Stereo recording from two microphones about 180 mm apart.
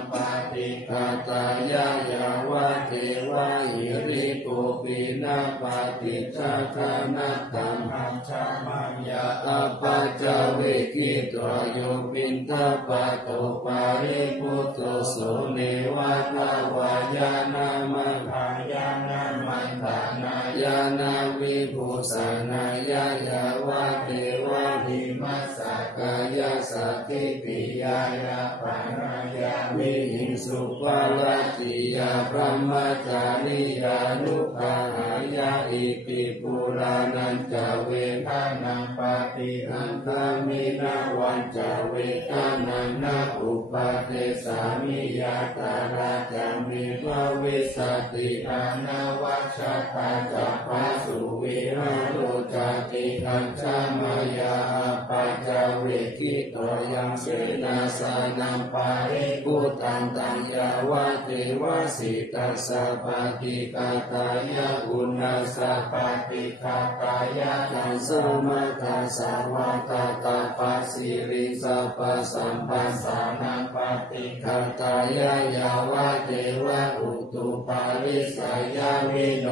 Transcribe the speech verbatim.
ปฏิฆาตายายาวะเทวะหิริปุปินาปฏิจจานัตตังอัจฉมัญญาอัปปัจจเวกิตวโยปินทปัตโตปาริปุตโตโสเนวะทาวายานามะภายานามันตานายานาวิภูสานายายาวะเทวะหิมัสสะกายาสัตถิปิยายาปานายาวิหิงสุปาลติยาพระมจาริยานุภาหายาอิติปุรานันจเวทานังปฏิหังคามินาวันจเวทานังนาอุปาเทสามิยาตาราจามิภวิสติอานาวัชตาจัปปาสุวิราโลจติทัญชามายาปัจจเวกิโตยังเสนาสานังปาริปุตังตัญญาวะเทวะสิตัสสะปฏิฆาตายะอุณาสะปฏิฆาตายะตัสสะมัทธะสาวะตาตาปัสสิริสัพพสัมปัสสานังปฏิฆาตายะยาวะเทวะอุตุปาริสายามิโน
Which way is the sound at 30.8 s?
20° left (ahead or behind).